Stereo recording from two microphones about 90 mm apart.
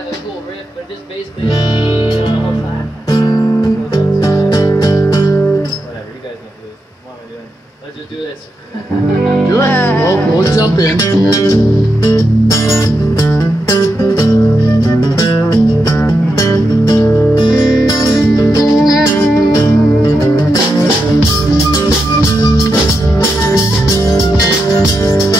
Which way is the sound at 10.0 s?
35° left (ahead or behind).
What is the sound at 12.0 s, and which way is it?
Music, 40° left (ahead or behind).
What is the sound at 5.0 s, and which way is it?
Music, 30° left (ahead or behind).